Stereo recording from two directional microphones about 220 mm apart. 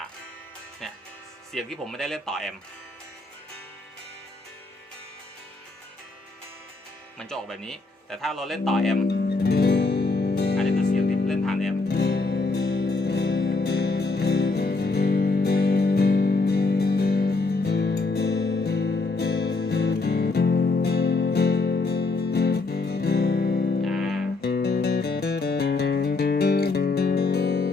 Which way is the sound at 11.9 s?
45° left (ahead or behind).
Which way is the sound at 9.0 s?
45° left (ahead or behind).